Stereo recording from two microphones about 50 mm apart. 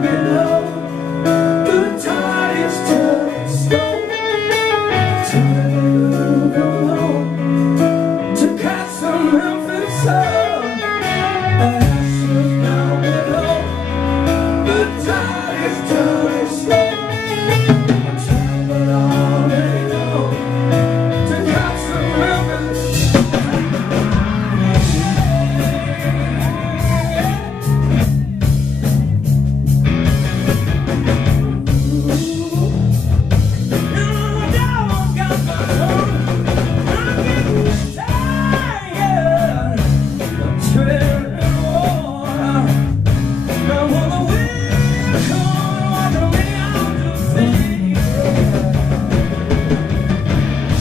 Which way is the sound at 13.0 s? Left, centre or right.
Centre.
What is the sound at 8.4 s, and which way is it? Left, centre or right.
Music, centre.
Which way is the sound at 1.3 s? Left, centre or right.
Centre.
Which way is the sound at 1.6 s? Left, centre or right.
Centre.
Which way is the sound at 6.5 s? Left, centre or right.
Centre.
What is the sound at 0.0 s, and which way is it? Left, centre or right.
Music, centre.